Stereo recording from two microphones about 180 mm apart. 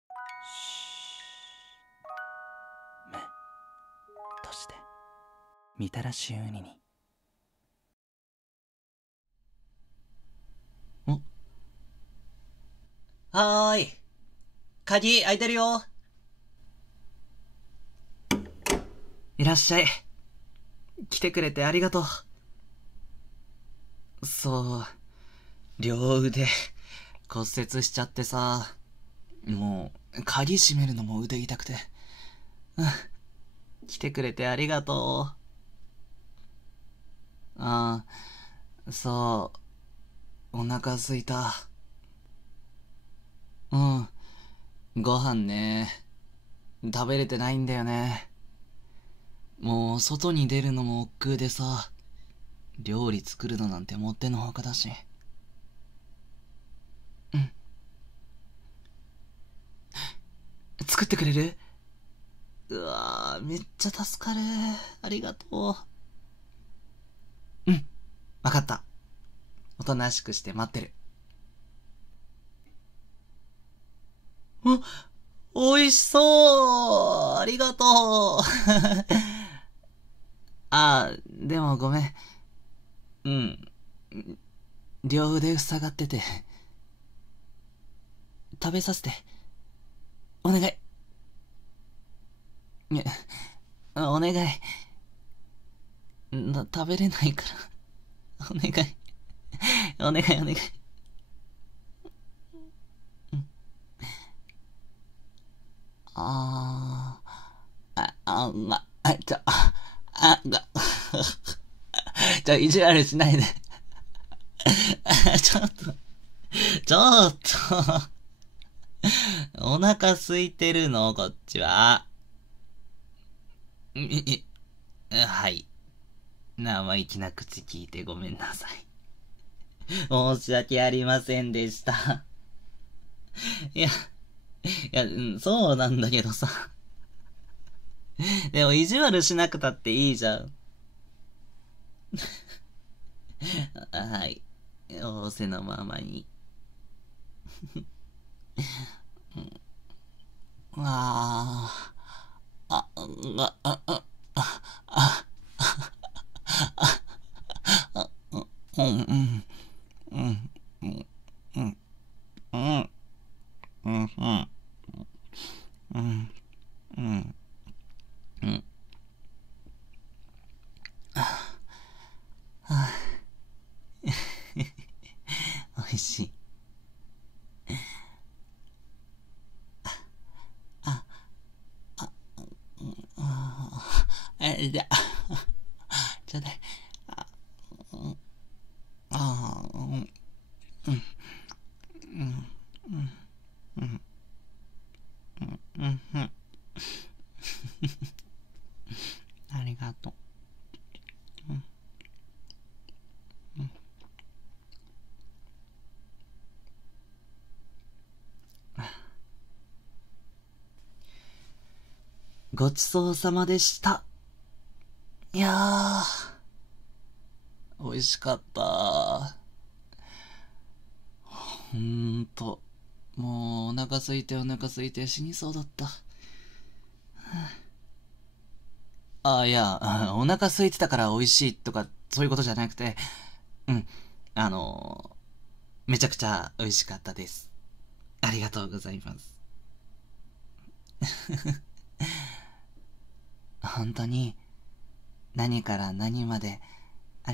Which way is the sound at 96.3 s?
25° right (ahead or behind).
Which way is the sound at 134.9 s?
25° left (ahead or behind).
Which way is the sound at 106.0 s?
20° left (ahead or behind).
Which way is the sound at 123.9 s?
30° right (ahead or behind).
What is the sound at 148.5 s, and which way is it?
Burping, 20° left (ahead or behind).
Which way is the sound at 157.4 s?
40° right (ahead or behind).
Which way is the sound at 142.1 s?
25° left (ahead or behind).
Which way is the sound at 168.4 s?
45° right (ahead or behind).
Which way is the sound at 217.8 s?
20° right (ahead or behind).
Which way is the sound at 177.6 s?
10° left (ahead or behind).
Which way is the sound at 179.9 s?
25° left (ahead or behind).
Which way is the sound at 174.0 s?
Centre (ahead or behind).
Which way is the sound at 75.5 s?
5° right (ahead or behind).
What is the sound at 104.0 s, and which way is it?
Hiccup, 20° left (ahead or behind).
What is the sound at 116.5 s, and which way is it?
Speech, 40° right (ahead or behind).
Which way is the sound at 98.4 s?
25° right (ahead or behind).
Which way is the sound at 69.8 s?
15° left (ahead or behind).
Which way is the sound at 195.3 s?
50° left (ahead or behind).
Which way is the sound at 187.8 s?
35° left (ahead or behind).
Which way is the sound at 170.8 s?
40° right (ahead or behind).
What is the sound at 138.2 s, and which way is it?
Speech, 20° right (ahead or behind).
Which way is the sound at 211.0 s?
Centre (ahead or behind).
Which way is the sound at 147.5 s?
20° left (ahead or behind).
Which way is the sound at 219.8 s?
10° right (ahead or behind).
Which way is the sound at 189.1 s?
50° left (ahead or behind).